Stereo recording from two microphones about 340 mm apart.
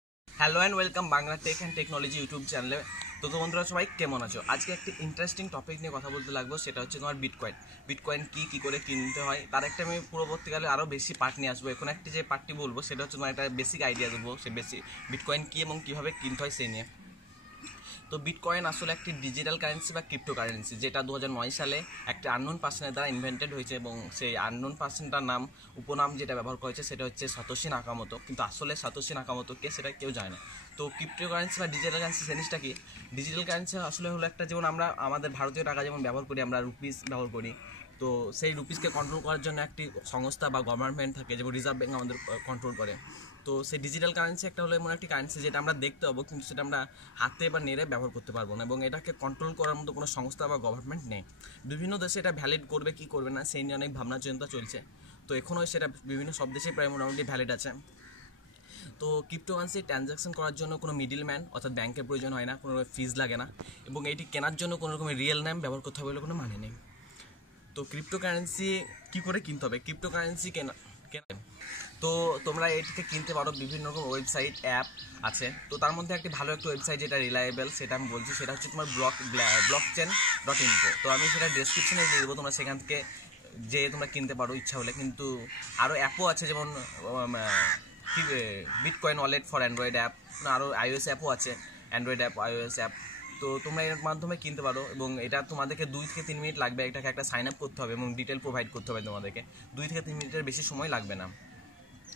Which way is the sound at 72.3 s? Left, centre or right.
Centre.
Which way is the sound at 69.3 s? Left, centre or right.
Left.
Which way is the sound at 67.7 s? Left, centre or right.
Centre.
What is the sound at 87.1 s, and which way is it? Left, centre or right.
Speech, centre.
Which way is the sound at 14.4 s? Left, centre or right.
Centre.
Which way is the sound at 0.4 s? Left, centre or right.
Centre.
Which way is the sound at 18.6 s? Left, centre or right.
Centre.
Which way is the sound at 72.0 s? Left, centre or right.
Centre.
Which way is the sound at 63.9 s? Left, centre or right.
Centre.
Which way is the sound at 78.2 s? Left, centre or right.
Centre.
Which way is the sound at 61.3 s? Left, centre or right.
Left.